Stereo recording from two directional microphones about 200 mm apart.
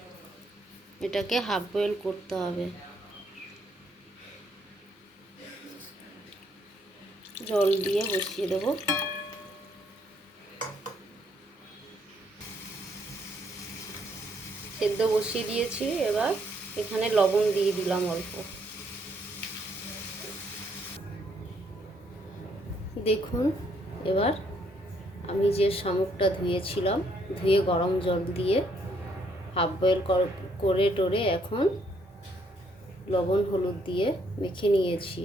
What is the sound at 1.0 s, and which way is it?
Speech, centre (ahead or behind).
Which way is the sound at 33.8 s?
25° left (ahead or behind).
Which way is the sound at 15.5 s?
5° right (ahead or behind).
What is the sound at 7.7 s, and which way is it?
Speech, 5° left (ahead or behind).